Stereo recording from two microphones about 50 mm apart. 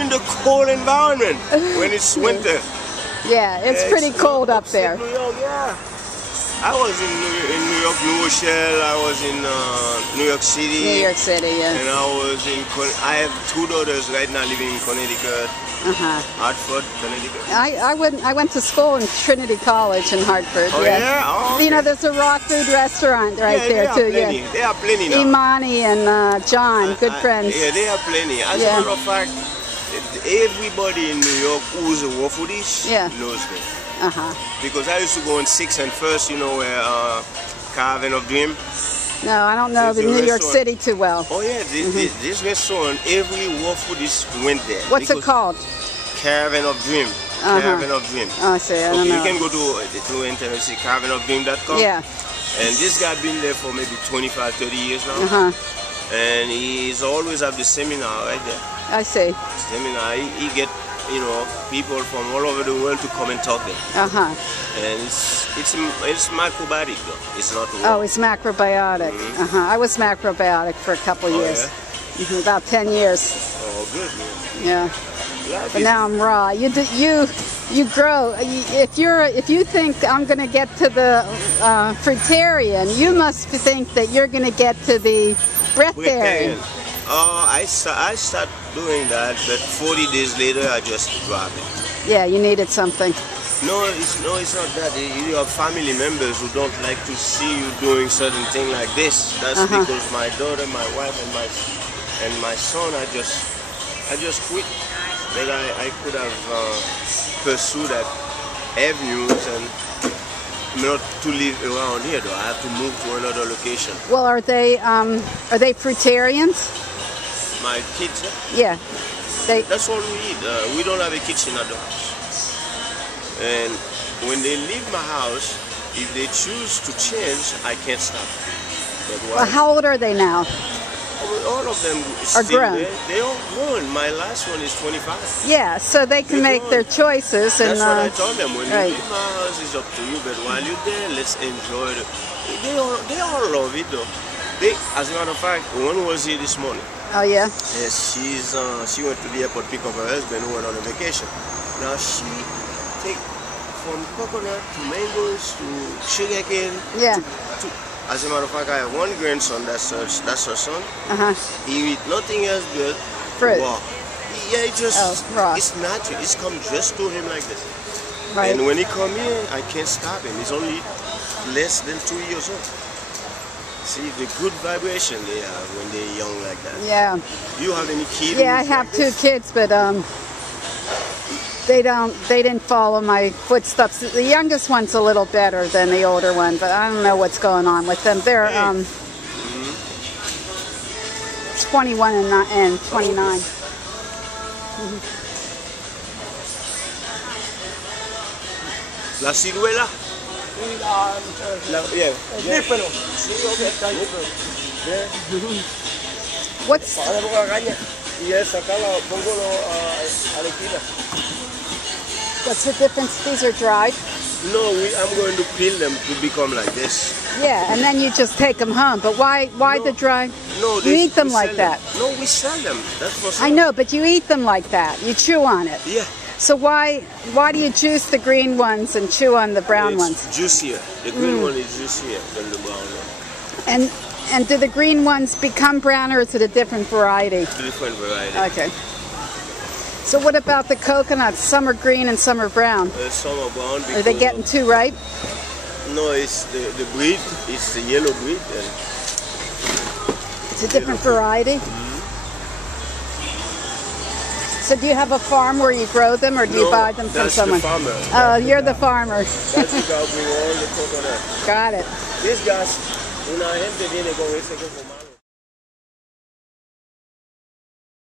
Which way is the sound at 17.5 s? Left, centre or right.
Left.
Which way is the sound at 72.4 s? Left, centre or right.
Left.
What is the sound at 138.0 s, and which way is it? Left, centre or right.
Speech, centre.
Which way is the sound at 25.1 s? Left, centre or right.
Left.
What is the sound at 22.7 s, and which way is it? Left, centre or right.
Speech, left.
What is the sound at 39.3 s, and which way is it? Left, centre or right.
Speech, left.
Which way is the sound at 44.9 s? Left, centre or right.
Left.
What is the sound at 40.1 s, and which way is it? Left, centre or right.
Speech, left.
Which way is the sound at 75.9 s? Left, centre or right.
Left.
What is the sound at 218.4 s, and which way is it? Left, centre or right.
Speech, left.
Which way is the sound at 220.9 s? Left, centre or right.
Left.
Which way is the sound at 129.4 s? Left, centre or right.
Left.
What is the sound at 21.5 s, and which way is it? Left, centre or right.
A woman's voice, left.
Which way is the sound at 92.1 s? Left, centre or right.
Left.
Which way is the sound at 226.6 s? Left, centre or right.
Left.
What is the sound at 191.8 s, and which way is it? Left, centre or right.
Speech, left.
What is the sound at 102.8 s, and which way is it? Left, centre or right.
Speech, centre.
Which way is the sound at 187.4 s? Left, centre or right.
Left.